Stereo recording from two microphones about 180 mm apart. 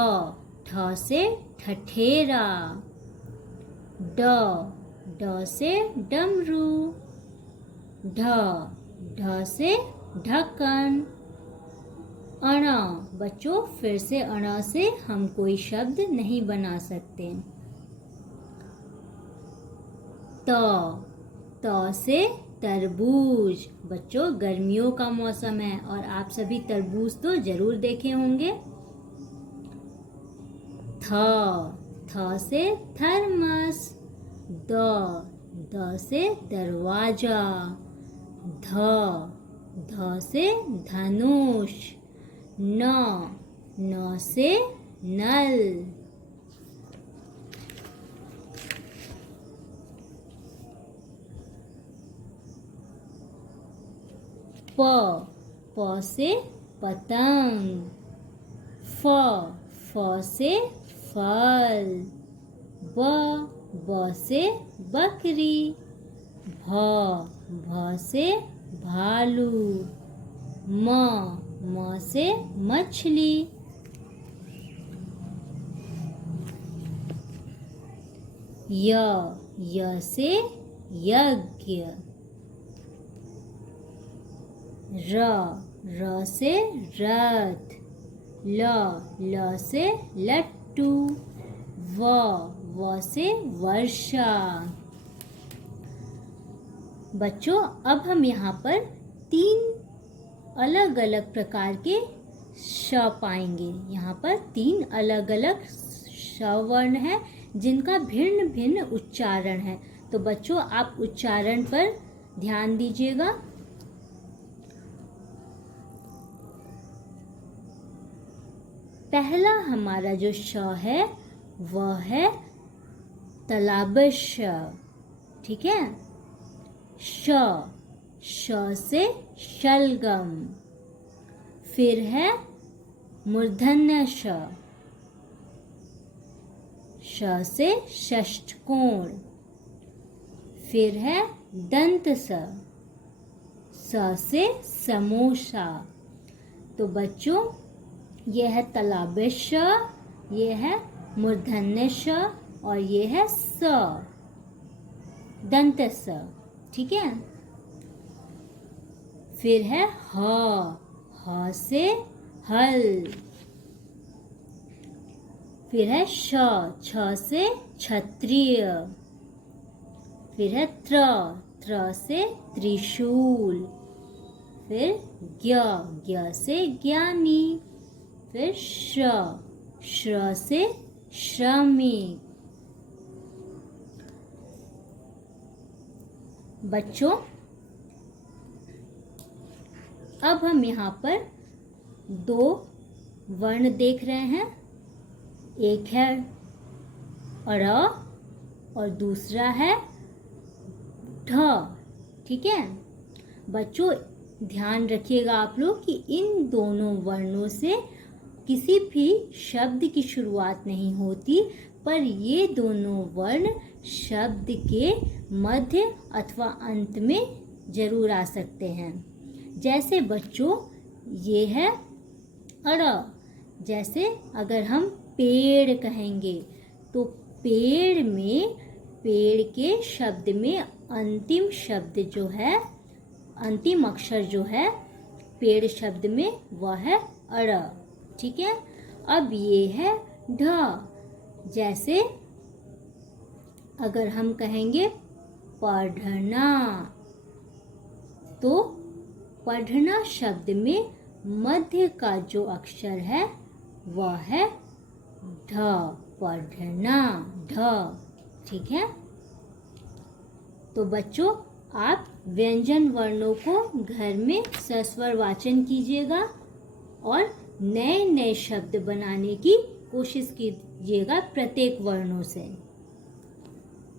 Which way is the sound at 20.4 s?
50° right (ahead or behind).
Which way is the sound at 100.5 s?
45° right (ahead or behind).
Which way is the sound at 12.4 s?
50° right (ahead or behind).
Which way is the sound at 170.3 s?
45° right (ahead or behind).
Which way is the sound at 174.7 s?
40° right (ahead or behind).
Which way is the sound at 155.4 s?
40° right (ahead or behind).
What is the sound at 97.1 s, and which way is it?
A woman's voice, 45° right (ahead or behind).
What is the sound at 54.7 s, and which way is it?
A woman's voice, 35° right (ahead or behind).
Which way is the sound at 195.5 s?
45° right (ahead or behind).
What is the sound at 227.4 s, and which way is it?
A woman's voice, 45° right (ahead or behind).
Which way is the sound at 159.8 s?
45° right (ahead or behind).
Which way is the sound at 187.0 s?
50° right (ahead or behind).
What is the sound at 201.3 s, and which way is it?
A woman's voice, 45° right (ahead or behind).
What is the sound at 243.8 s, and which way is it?
A woman's voice, 45° right (ahead or behind).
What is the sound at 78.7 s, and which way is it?
A woman's voice, 40° right (ahead or behind).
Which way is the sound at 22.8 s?
45° right (ahead or behind).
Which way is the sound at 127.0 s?
45° right (ahead or behind).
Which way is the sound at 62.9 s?
40° right (ahead or behind).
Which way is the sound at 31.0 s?
50° right (ahead or behind).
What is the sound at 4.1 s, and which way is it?
A woman's voice, 50° right (ahead or behind).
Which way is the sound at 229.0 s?
45° right (ahead or behind).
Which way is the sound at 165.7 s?
40° right (ahead or behind).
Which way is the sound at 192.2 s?
40° right (ahead or behind).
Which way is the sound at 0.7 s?
50° right (ahead or behind).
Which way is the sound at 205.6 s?
40° right (ahead or behind).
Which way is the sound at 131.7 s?
45° right (ahead or behind).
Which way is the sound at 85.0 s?
45° right (ahead or behind).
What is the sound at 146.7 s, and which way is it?
A woman's voice, 45° right (ahead or behind).